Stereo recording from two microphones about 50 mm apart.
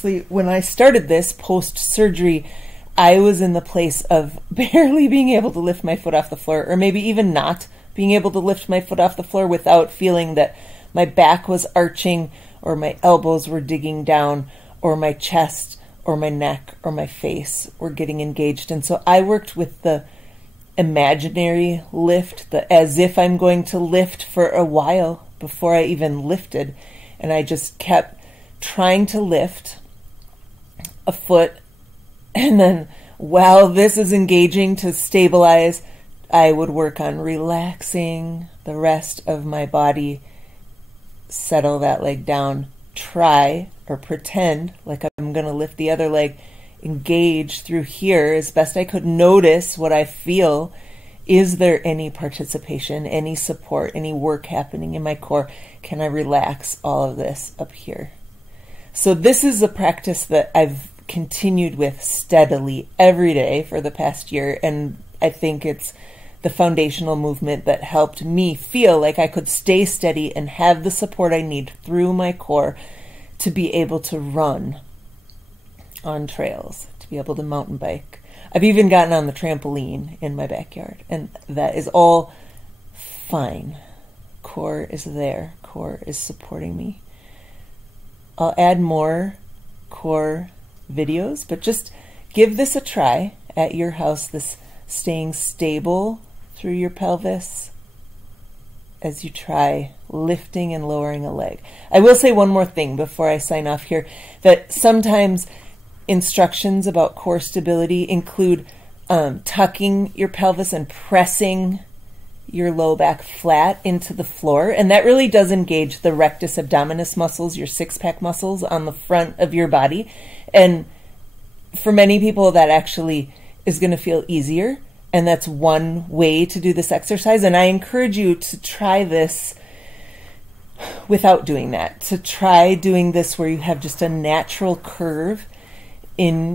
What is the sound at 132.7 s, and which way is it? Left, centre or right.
Speech, centre.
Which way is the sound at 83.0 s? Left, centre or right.
Right.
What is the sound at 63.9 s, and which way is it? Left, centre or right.
Speech, right.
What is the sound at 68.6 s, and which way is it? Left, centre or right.
A woman's voice, right.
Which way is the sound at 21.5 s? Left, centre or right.
Centre.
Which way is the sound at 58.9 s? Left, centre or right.
Right.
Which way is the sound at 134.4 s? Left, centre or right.
Centre.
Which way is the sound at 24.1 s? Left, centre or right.
Right.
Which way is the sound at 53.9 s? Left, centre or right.
Centre.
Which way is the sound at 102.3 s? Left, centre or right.
Centre.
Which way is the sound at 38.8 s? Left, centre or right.
Centre.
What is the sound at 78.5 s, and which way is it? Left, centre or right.
A woman's voice, right.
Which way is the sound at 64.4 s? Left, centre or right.
Centre.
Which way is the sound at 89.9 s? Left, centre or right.
Centre.